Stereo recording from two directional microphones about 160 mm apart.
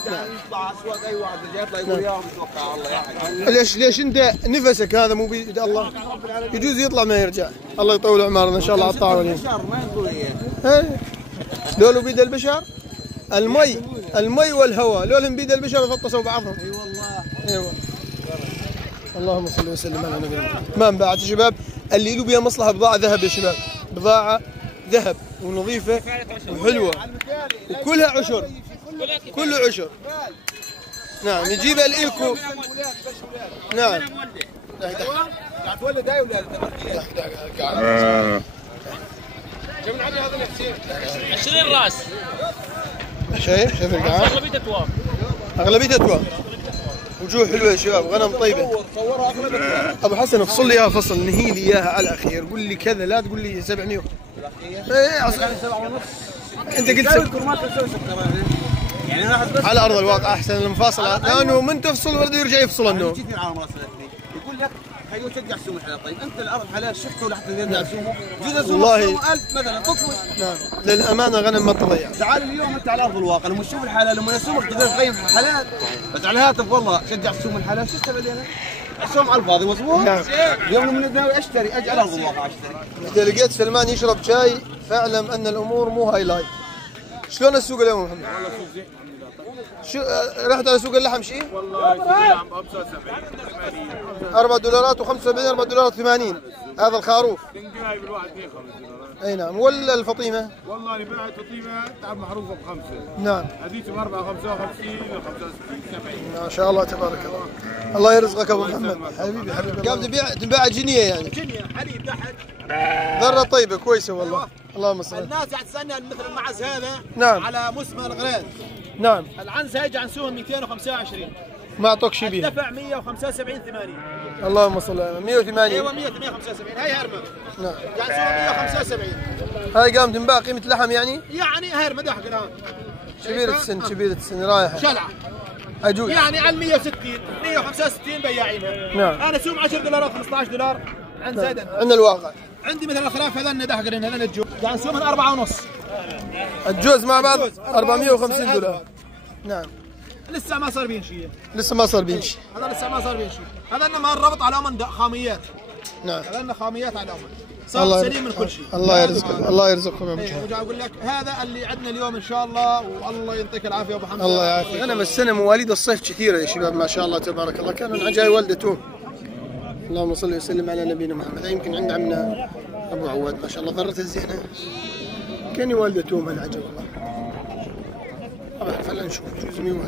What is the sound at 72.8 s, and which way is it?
A man's voice, 55° right (ahead or behind).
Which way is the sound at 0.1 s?
15° left (ahead or behind).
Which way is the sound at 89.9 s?
5° left (ahead or behind).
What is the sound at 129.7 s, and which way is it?
Speech, 15° right (ahead or behind).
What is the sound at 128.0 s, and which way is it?
Speech, 20° right (ahead or behind).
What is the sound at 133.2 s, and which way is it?
Speech, 10° right (ahead or behind).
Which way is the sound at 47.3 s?
10° right (ahead or behind).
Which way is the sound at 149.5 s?
Centre (ahead or behind).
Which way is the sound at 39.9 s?
40° left (ahead or behind).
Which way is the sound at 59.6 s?
5° left (ahead or behind).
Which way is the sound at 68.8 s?
5° left (ahead or behind).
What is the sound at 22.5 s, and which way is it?
Speech, centre (ahead or behind).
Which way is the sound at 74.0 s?
35° right (ahead or behind).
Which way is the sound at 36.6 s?
5° right (ahead or behind).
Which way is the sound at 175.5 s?
10° right (ahead or behind).